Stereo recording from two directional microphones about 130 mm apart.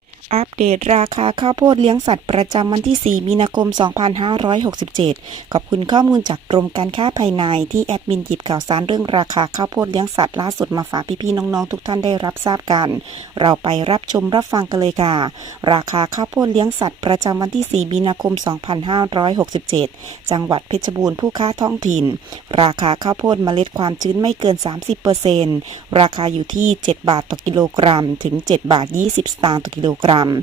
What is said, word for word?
อัปเดตราคาข้าวโพดเลี้ยงสัตว์ประจำวันที่สี่มีนาคมสองพันห้าร้อยหกสิบเจ็ดขอบคุณข้อมูลจากกรมการค้าภายในที่แอดมินหยิบข่าวสารเรื่องราคาข้าวโพดเลี้ยงสัตว์ล่าสุดมาฝากพี่ๆน้องๆทุกท่านได้รับทราบกันเราไปรับชมรับฟังกันเลยค่ะราคาข้าวโพดเลี้ยงสัตว์ประจำวันที่สี่มีนาคมสองพันห้าร้อยหกสิบเจ็ดจังหวัดเพชรบูรณ์ผู้ค้าท้องถิ่นราคาข้าวโพดเมล็ดความชื้นไม่เกิน สามสิบเปอร์เซ็นต์ ราคาอยู่ที่เจ็ดบาทต่อกิโลกรัมถึงเจ็ดบาทยี่สิบสตางค์ต่อกิโลกรัม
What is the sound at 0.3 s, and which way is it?
Speech, 55° right (ahead or behind).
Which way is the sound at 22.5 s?
40° right (ahead or behind).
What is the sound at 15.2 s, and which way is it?
Speech, 35° right (ahead or behind).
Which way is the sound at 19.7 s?
50° right (ahead or behind).